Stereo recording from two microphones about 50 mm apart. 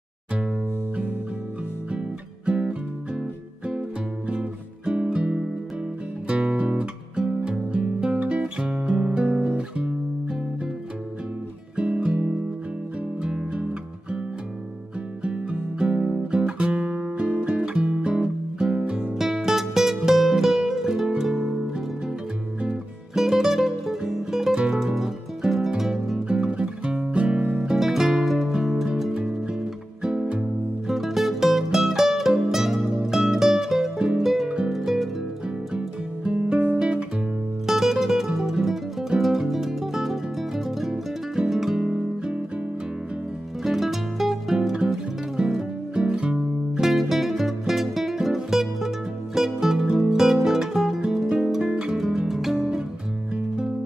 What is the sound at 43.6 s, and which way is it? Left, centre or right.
Music, centre.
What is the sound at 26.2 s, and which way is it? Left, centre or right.
Music, centre.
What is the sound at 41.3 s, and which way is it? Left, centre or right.
Music, centre.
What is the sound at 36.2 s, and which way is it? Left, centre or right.
Music, centre.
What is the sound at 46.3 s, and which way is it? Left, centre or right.
Music, centre.